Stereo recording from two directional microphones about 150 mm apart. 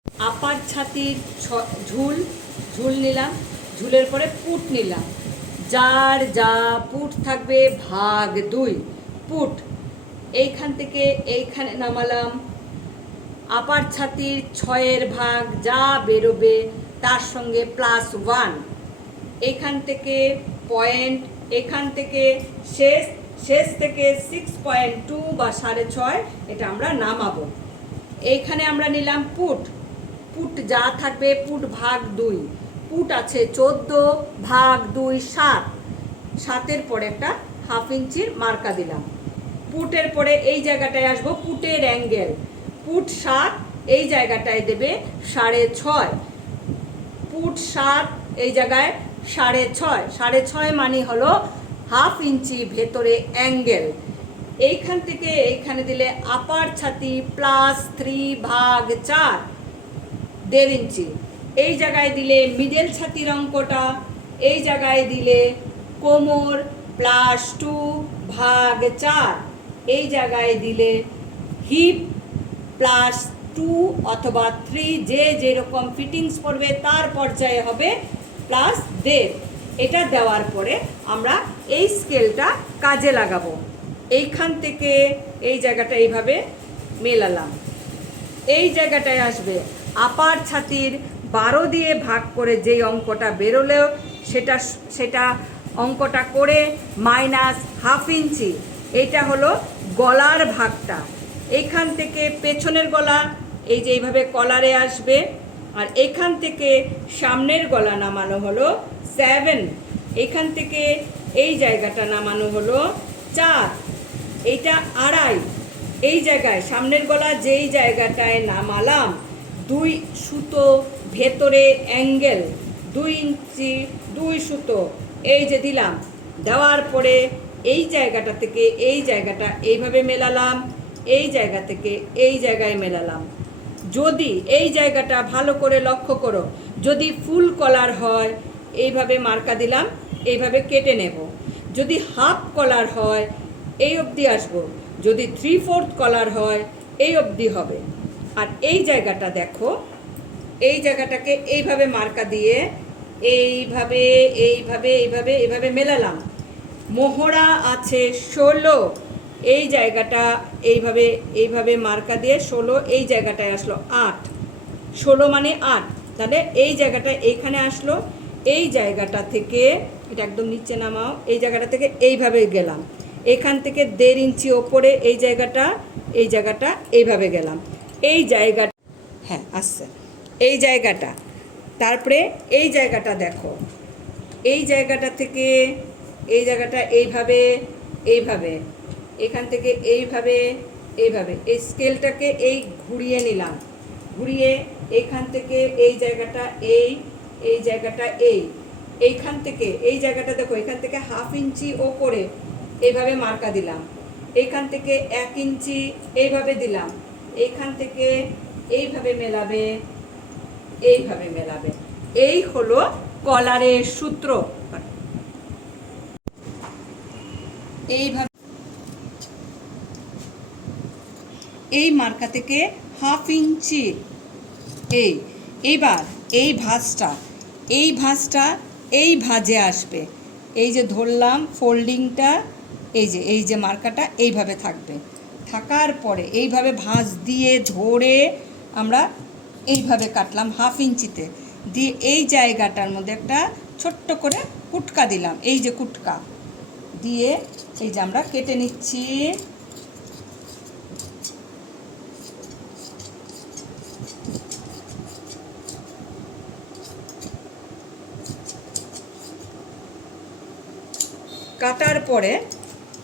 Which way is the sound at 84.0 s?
25° right (ahead or behind).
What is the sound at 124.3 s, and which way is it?
A woman's voice, 50° right (ahead or behind).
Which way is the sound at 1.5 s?
35° right (ahead or behind).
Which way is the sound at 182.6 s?
90° left.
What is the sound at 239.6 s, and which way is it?
A woman's voice, 60° left (ahead or behind).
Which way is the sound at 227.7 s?
90° left.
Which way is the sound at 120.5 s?
45° right (ahead or behind).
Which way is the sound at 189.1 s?
65° left (ahead or behind).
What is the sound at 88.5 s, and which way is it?
A woman's voice, 30° right (ahead or behind).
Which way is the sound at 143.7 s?
45° right (ahead or behind).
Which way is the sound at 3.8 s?
30° right (ahead or behind).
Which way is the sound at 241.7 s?
70° left (ahead or behind).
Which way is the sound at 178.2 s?
40° right (ahead or behind).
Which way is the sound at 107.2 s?
45° right (ahead or behind).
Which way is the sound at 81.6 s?
25° right (ahead or behind).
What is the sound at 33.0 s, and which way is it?
A woman's voice, 30° right (ahead or behind).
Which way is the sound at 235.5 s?
60° left (ahead or behind).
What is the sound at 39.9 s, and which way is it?
A woman's voice, 25° right (ahead or behind).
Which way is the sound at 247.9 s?
55° left (ahead or behind).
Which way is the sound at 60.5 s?
25° right (ahead or behind).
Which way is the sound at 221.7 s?
55° left (ahead or behind).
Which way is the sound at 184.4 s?
65° left (ahead or behind).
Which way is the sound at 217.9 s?
35° left (ahead or behind).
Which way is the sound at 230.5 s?
80° left.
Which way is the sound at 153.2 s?
55° right (ahead or behind).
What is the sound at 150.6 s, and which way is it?
A woman's voice, 70° right (ahead or behind).